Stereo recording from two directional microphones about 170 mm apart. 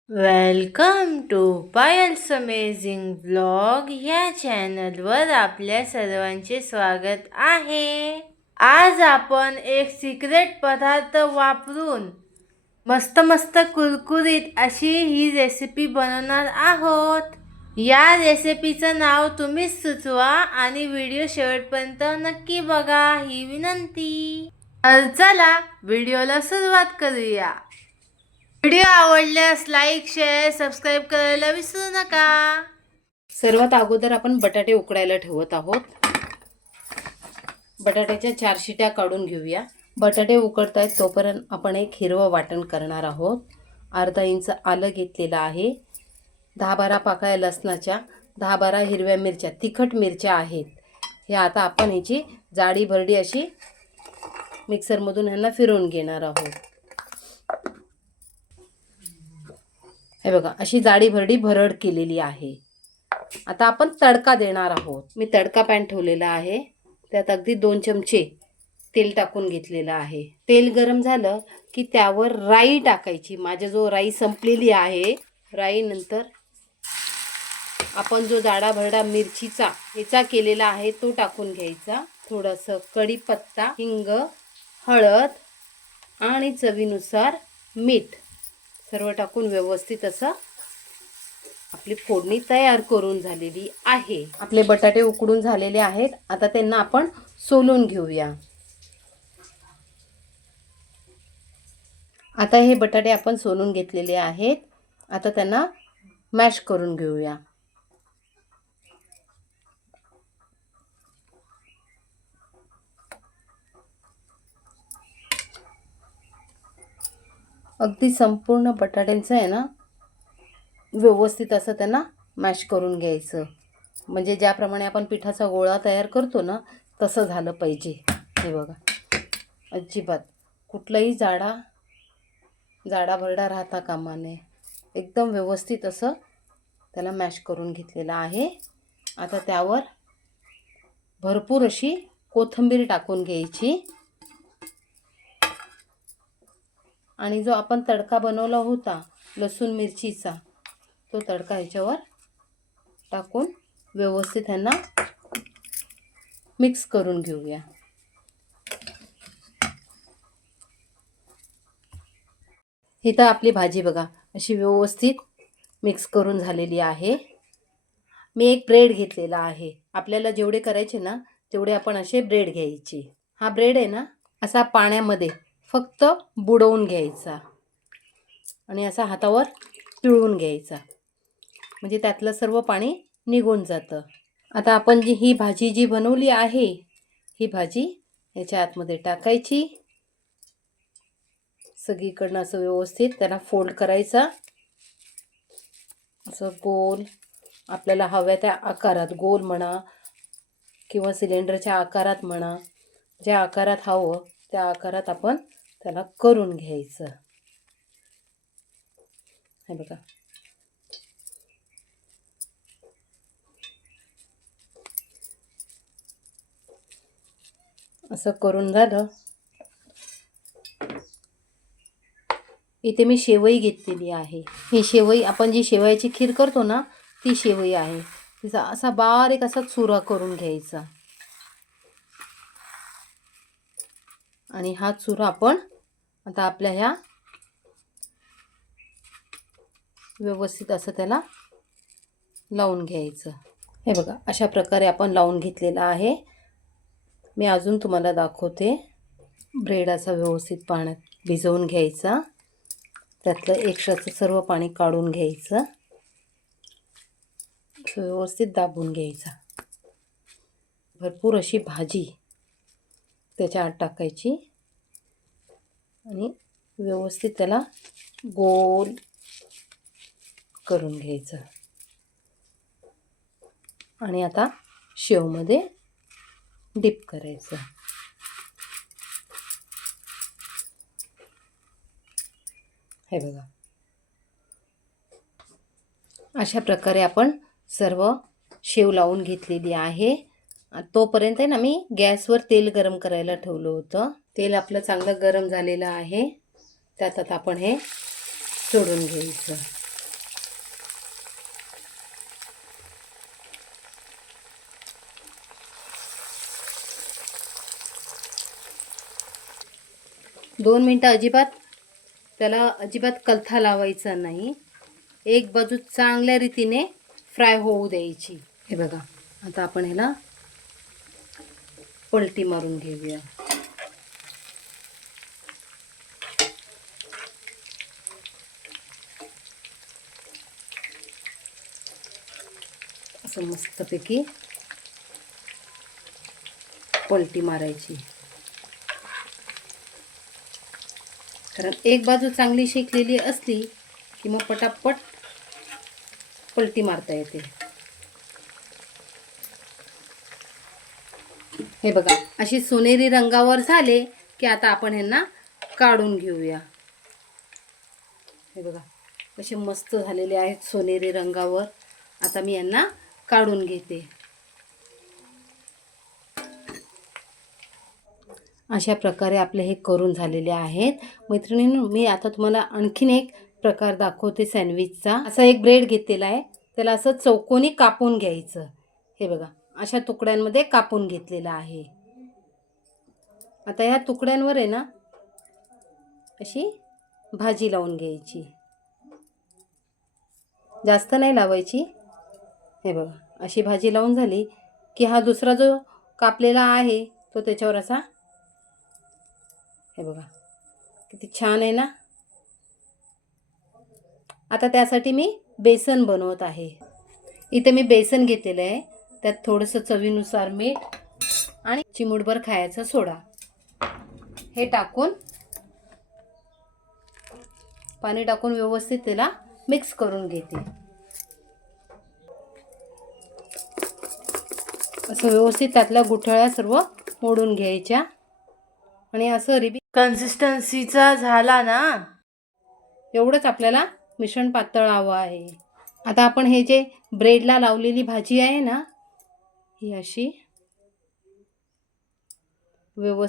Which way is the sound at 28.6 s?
5° left (ahead or behind).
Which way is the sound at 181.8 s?
35° left (ahead or behind).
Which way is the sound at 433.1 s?
45° left (ahead or behind).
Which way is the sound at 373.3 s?
40° left (ahead or behind).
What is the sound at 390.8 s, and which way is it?
A woman's voice, 35° left (ahead or behind).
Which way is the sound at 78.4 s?
40° left (ahead or behind).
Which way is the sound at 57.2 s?
25° left (ahead or behind).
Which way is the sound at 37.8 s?
35° left (ahead or behind).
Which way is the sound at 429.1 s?
45° left (ahead or behind).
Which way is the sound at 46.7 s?
30° left (ahead or behind).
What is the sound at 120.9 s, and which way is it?
Speech, 25° left (ahead or behind).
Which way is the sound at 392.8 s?
40° left (ahead or behind).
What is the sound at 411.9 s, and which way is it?
A woman's voice, 45° left (ahead or behind).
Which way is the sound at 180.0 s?
30° left (ahead or behind).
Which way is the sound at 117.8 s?
25° left (ahead or behind).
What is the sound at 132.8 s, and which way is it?
Speech, 35° left (ahead or behind).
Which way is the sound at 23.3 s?
5° left (ahead or behind).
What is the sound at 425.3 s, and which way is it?
Speech, 40° left (ahead or behind).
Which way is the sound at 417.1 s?
5° left (ahead or behind).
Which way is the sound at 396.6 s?
40° left (ahead or behind).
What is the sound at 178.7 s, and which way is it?
A woman's voice, 30° left (ahead or behind).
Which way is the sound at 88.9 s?
40° left (ahead or behind).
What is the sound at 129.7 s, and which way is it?
Speech, 30° left (ahead or behind).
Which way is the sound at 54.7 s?
35° left (ahead or behind).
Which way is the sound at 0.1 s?
10° left (ahead or behind).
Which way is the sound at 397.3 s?
35° left (ahead or behind).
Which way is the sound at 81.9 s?
50° left (ahead or behind).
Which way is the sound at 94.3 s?
25° left (ahead or behind).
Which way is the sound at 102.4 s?
30° left (ahead or behind).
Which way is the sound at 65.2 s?
45° left (ahead or behind).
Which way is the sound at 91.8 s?
40° left (ahead or behind).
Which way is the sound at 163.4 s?
30° left (ahead or behind).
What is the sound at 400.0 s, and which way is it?
A woman's voice, 35° left (ahead or behind).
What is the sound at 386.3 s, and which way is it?
A woman's voice, 35° left (ahead or behind).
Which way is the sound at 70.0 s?
45° left (ahead or behind).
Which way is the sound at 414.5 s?
25° left (ahead or behind).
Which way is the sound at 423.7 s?
Centre (ahead or behind).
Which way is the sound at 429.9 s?
10° left (ahead or behind).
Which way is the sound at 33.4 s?
35° left (ahead or behind).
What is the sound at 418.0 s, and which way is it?
A woman's voice, 25° left (ahead or behind).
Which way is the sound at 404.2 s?
40° left (ahead or behind).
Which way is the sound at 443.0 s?
45° left (ahead or behind).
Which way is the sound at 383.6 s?
40° left (ahead or behind).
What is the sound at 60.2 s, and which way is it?
A woman's voice, 30° left (ahead or behind).